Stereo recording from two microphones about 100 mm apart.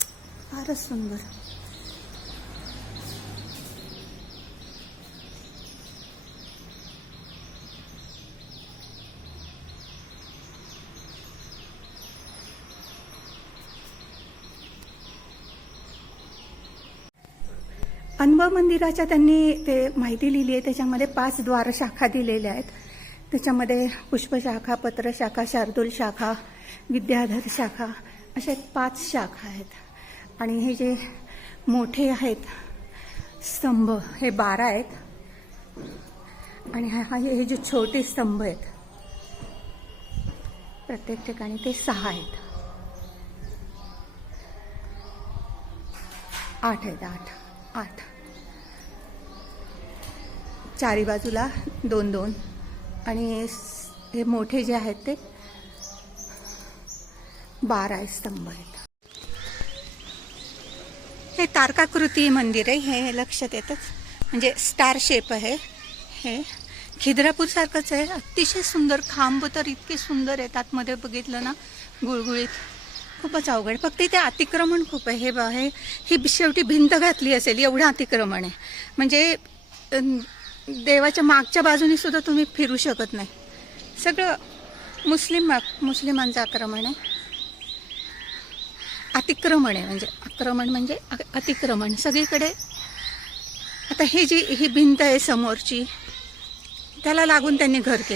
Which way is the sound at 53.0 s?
Centre (ahead or behind).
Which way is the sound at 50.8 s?
Centre (ahead or behind).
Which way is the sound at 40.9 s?
10° left (ahead or behind).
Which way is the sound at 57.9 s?
15° left (ahead or behind).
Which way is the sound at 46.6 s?
15° left (ahead or behind).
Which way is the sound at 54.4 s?
Centre (ahead or behind).